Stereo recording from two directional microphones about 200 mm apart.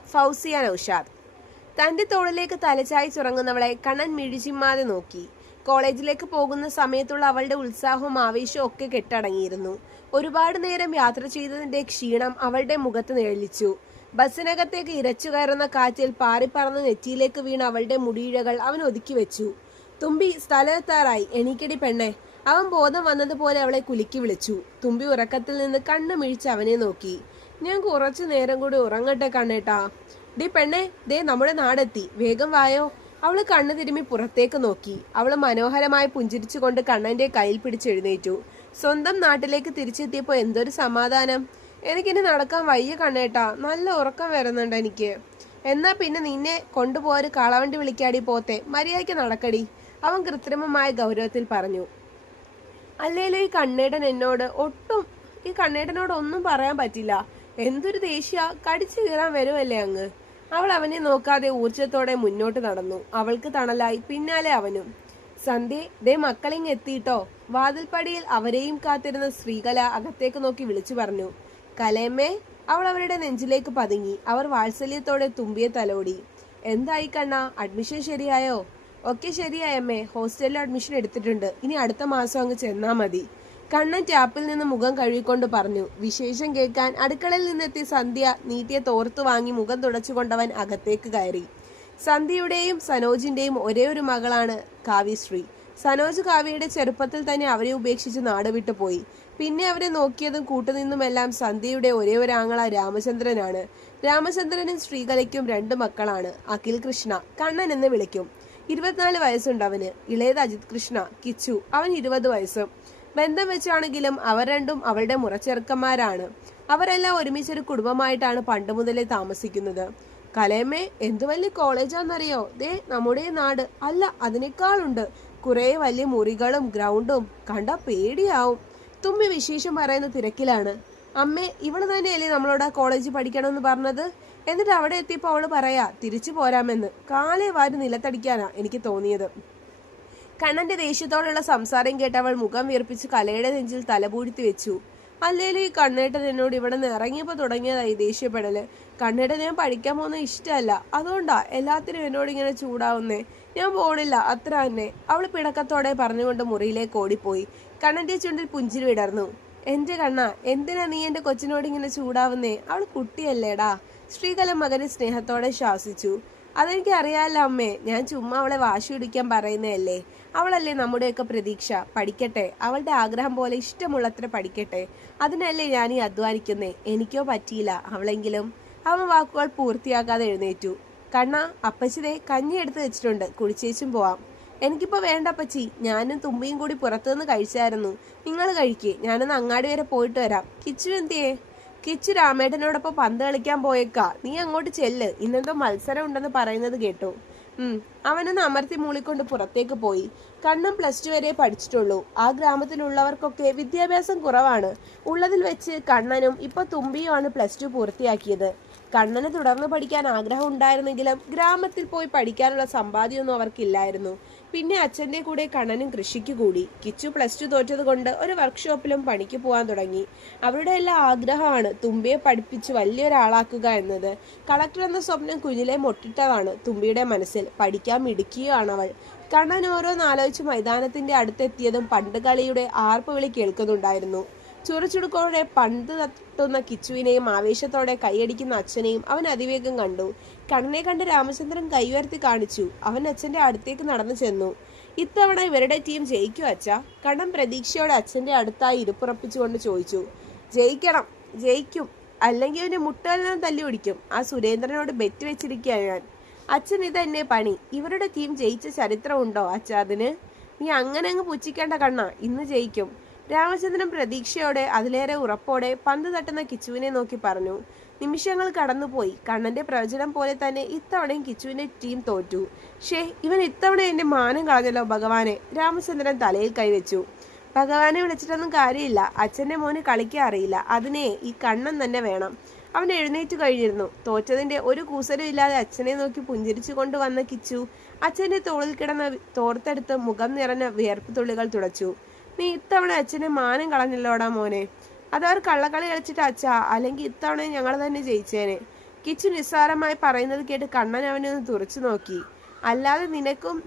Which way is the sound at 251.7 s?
5° left (ahead or behind).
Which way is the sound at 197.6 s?
5° left (ahead or behind).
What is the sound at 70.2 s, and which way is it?
A woman's voice, 10° left (ahead or behind).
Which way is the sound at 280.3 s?
Centre (ahead or behind).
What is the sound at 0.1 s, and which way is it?
A woman's voice, 10° left (ahead or behind).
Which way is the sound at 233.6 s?
20° left (ahead or behind).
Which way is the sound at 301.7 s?
5° right (ahead or behind).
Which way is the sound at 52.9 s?
10° left (ahead or behind).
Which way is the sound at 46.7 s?
15° left (ahead or behind).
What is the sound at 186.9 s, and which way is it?
A woman's voice, 15° left (ahead or behind).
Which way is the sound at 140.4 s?
10° left (ahead or behind).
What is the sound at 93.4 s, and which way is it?
A woman's voice, 15° left (ahead or behind).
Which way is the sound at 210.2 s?
30° left (ahead or behind).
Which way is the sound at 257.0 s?
10° left (ahead or behind).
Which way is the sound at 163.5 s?
15° left (ahead or behind).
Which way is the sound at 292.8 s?
5° left (ahead or behind).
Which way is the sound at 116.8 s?
10° left (ahead or behind).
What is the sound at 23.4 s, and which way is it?
A woman's voice, 25° left (ahead or behind).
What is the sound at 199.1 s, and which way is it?
A woman's voice, 25° left (ahead or behind).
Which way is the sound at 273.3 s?
5° left (ahead or behind).